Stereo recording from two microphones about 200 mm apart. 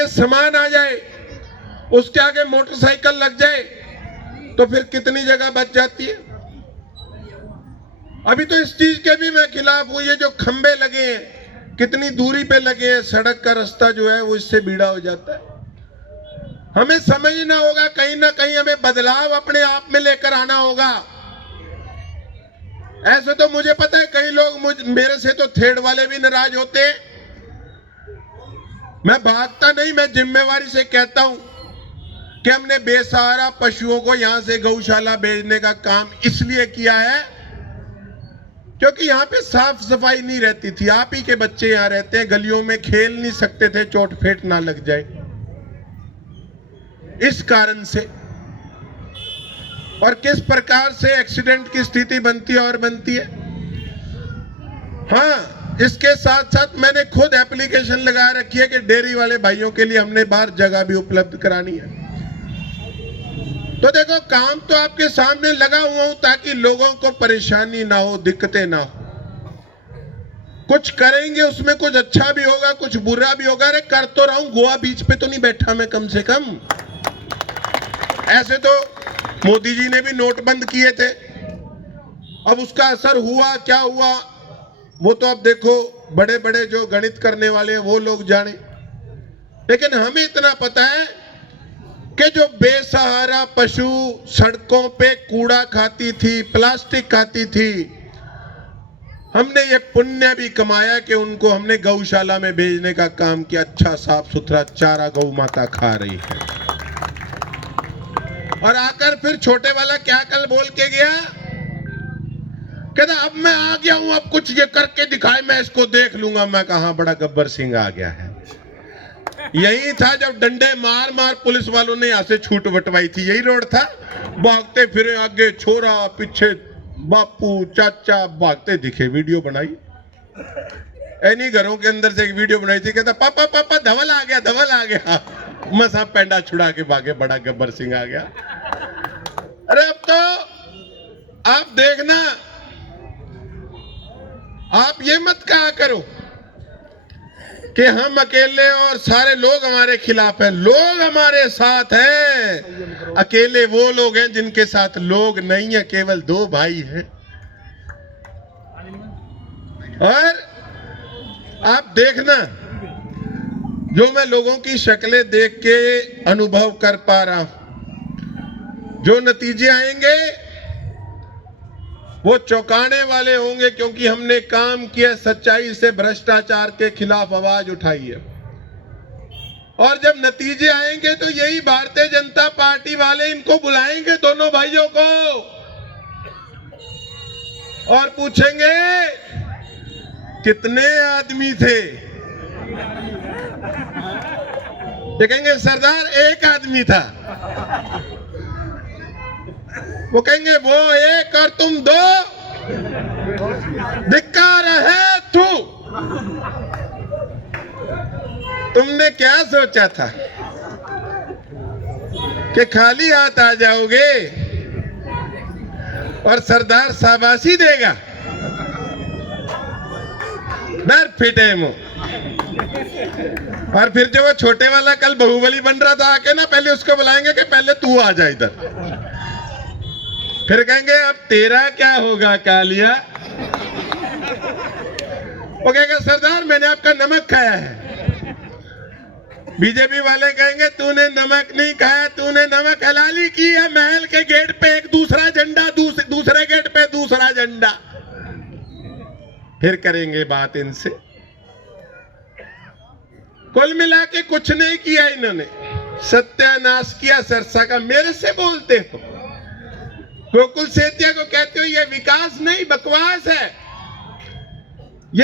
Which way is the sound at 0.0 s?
60° right (ahead or behind).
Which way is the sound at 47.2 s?
55° right (ahead or behind).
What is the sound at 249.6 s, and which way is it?
A man's voice, 60° right (ahead or behind).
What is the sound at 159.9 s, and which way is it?
A man's voice, 60° right (ahead or behind).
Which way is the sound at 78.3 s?
55° right (ahead or behind).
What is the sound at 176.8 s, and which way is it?
A man's voice, 55° right (ahead or behind).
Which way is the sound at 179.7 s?
60° right (ahead or behind).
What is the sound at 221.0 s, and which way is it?
A man's voice, 60° right (ahead or behind).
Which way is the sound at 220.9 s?
60° right (ahead or behind).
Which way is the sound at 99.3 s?
60° right (ahead or behind).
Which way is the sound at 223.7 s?
60° right (ahead or behind).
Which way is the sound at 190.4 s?
60° right (ahead or behind).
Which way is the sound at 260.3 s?
55° right (ahead or behind).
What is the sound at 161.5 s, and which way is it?
A man's voice, 55° right (ahead or behind).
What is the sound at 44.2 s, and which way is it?
A man's voice, 60° right (ahead or behind).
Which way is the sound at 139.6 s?
55° right (ahead or behind).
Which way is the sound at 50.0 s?
55° right (ahead or behind).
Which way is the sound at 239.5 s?
60° right (ahead or behind).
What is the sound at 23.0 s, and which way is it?
A man's voice, 60° right (ahead or behind).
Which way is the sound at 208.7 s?
60° right (ahead or behind).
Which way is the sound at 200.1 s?
55° right (ahead or behind).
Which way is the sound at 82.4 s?
55° right (ahead or behind).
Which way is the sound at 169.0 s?
55° right (ahead or behind).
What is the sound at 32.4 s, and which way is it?
A man's voice, 55° right (ahead or behind).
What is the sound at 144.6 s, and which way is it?
A man's voice, 60° right (ahead or behind).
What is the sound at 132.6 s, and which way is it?
A man's voice, 55° right (ahead or behind).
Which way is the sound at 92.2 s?
55° right (ahead or behind).